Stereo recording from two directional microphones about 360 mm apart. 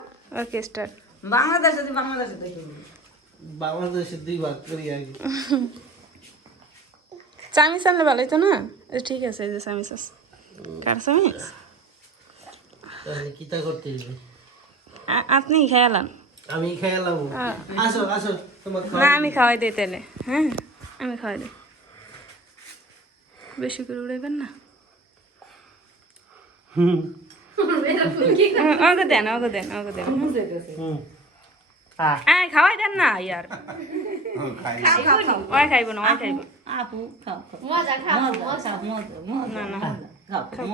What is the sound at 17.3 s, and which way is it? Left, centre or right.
A woman's voice, centre.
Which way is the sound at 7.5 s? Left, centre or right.
Centre.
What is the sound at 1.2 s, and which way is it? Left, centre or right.
A woman's voice, centre.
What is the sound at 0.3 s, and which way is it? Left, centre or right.
A woman's voice, centre.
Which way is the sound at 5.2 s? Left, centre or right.
Centre.